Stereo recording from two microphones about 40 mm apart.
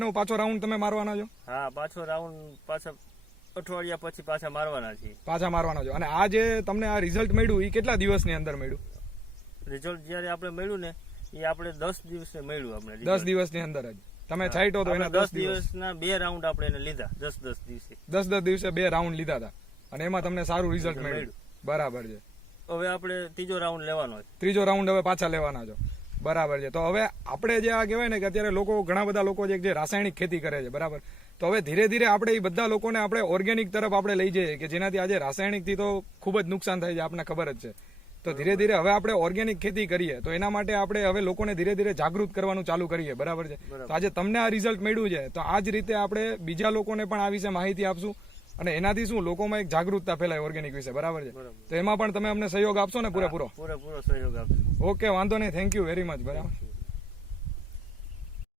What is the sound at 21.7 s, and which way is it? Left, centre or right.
Speech, centre.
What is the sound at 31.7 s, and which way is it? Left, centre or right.
Speech, centre.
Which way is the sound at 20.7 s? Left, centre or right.
Right.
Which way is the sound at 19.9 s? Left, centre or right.
Centre.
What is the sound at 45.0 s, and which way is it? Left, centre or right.
Speech, centre.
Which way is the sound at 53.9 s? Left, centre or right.
Left.